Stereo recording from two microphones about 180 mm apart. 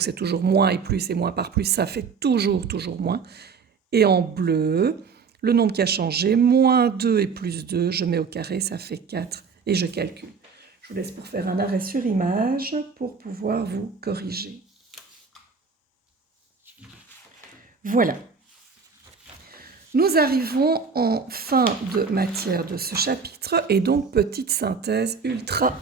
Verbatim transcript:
c'est toujours moins et plus et moins par plus, ça fait toujours, toujours moins. Et en bleu, le nombre qui a changé, moins deux et plus deux, je mets au carré, ça fait quatre et je calcule. Je vous laisse pour faire un arrêt sur image pour pouvoir vous corriger. Voilà. Nous arrivons en fin de matière de ce chapitre et donc petite synthèse ultra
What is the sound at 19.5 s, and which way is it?
Speech, 55° right (ahead or behind).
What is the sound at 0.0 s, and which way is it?
Speech, 65° right (ahead or behind).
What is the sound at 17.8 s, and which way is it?
Speech, 50° right (ahead or behind).